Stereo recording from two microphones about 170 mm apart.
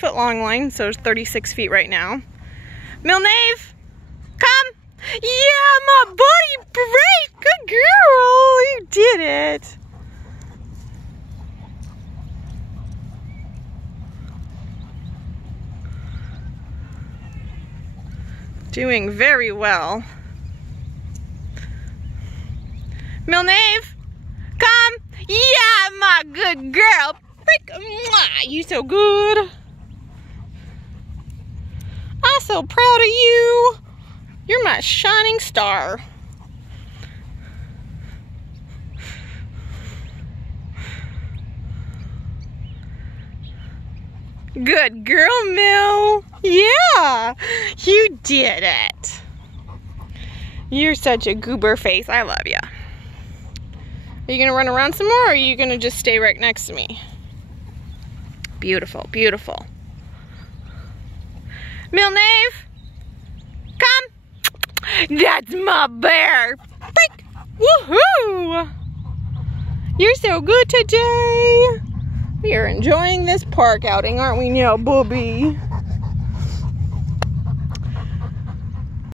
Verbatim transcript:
foot long line, so it's thirty-six feet right now. Milnave, come. Yeah, my buddy, great, good girl, you did it. Doing very well. Milnave, come. Yeah, my good girl. You so good. I'm so proud of you. You're my shining star. Good girl, Mill. Yeah, you did it. You're such a goober face. I love ya. Are you gonna run around some more, or are you gonna just stay right next to me? Beautiful, beautiful. Milnave, come. That's my bear. Freak. Woohoo! You're so good today. We are enjoying this park outing, aren't we now, Bubby?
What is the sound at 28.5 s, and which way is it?
Speech, centre (ahead or behind).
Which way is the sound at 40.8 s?
5° left (ahead or behind).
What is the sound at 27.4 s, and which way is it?
Speech, 75° left (ahead or behind).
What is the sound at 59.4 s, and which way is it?
Speech, 20° left (ahead or behind).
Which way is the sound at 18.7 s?
Centre (ahead or behind).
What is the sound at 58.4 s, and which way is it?
Speech, 15° left (ahead or behind).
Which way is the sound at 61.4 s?
10° left (ahead or behind).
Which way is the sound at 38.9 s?
5° left (ahead or behind).